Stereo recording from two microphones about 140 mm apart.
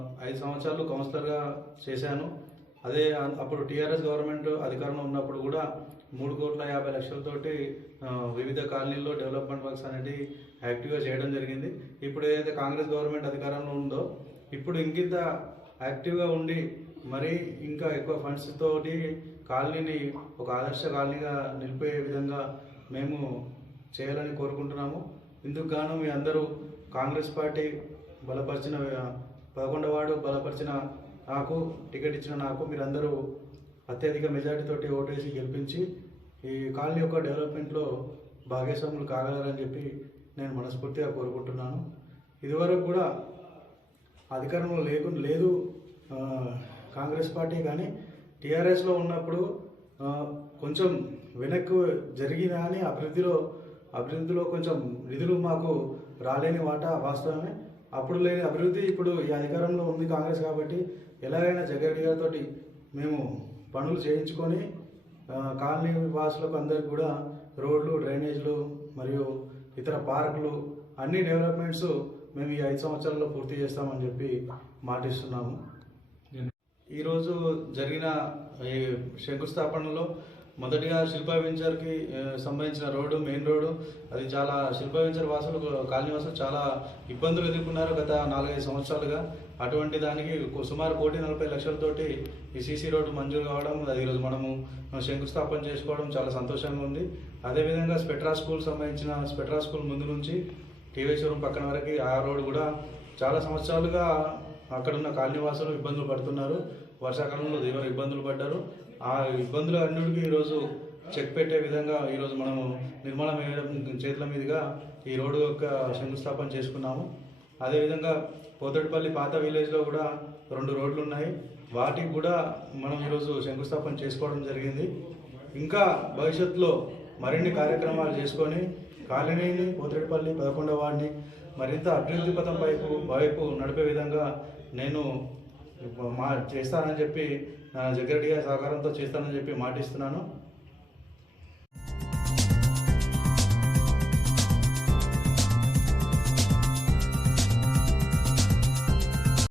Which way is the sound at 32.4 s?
20° right (ahead or behind).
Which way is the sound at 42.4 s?
20° right (ahead or behind).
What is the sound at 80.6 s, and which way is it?
A man's voice, 20° right (ahead or behind).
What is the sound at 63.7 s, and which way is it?
A man's voice, 20° right (ahead or behind).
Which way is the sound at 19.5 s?
20° right (ahead or behind).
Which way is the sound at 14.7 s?
20° right (ahead or behind).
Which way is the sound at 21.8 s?
20° right (ahead or behind).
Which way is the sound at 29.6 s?
15° right (ahead or behind).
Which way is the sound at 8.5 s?
20° right (ahead or behind).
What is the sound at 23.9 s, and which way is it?
A man's voice, 20° right (ahead or behind).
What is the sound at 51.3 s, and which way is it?
A man's voice, 20° right (ahead or behind).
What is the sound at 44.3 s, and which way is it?
A man's voice, 20° right (ahead or behind).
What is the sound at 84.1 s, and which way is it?
A man's voice, 20° right (ahead or behind).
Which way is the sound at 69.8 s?
20° right (ahead or behind).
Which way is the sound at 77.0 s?
20° right (ahead or behind).